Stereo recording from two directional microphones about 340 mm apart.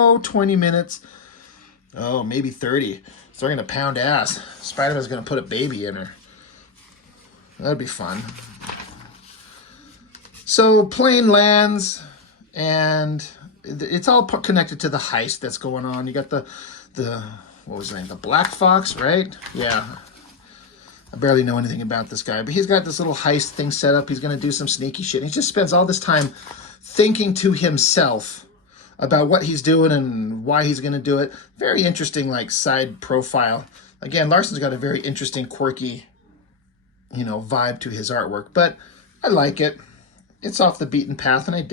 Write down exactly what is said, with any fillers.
Oh, twenty minutes. Oh, maybe thirty. So they're going to pound ass. Spider-Man's going to put a baby in her. That'd be fun. So plane lands, and it's all connected to the heist that's going on. You got the, the what was his name? The Black Fox, right? Yeah. I barely know anything about this guy, but he's got this little heist thing set up. He's going to do some sneaky shit. And he just spends all this time thinking to himself about what he's doing and why he's going to do it. Very interesting, like, side profile. Again, Larson's got a very interesting, quirky, you know, vibe to his artwork, but I like it. It's off the beaten path, and I dig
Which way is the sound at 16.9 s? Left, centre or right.
Left.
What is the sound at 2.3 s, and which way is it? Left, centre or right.
Speech, left.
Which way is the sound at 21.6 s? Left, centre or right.
Left.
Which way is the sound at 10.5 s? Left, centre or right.
Left.